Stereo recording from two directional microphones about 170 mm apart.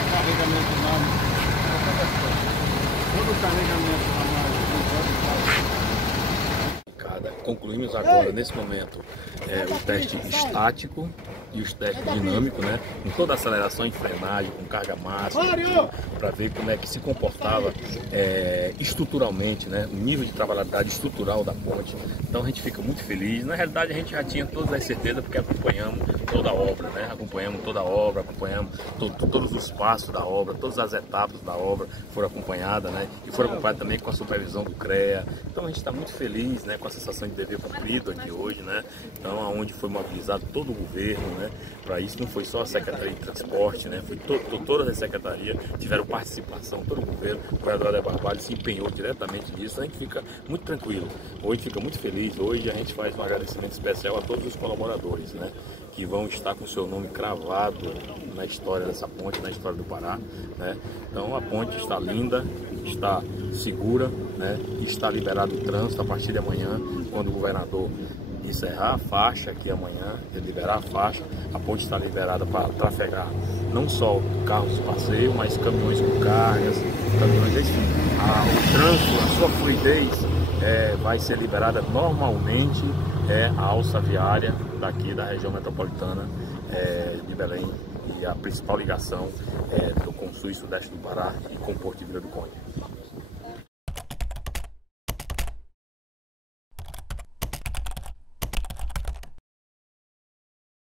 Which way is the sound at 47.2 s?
15° right (ahead or behind).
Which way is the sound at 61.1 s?
15° right (ahead or behind).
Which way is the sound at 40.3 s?
15° right (ahead or behind).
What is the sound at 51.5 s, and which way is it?
Speech, 15° right (ahead or behind).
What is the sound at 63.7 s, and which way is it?
Speech, 15° right (ahead or behind).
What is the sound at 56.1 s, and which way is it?
Speech, 15° right (ahead or behind).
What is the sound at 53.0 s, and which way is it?
Speech, 15° right (ahead or behind).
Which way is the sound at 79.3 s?
15° left (ahead or behind).